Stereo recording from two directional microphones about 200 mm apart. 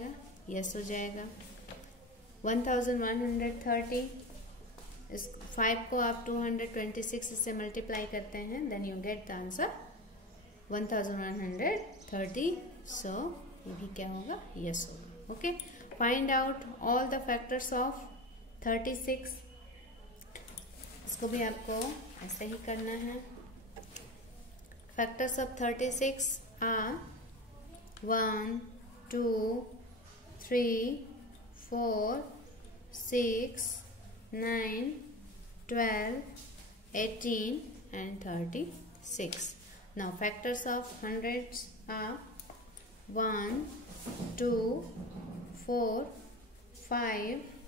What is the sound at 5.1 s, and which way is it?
A woman's voice, 40° left (ahead or behind).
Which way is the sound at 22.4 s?
40° left (ahead or behind).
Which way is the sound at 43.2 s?
40° left (ahead or behind).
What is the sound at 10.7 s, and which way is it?
A woman's voice, 40° left (ahead or behind).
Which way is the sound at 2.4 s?
40° left (ahead or behind).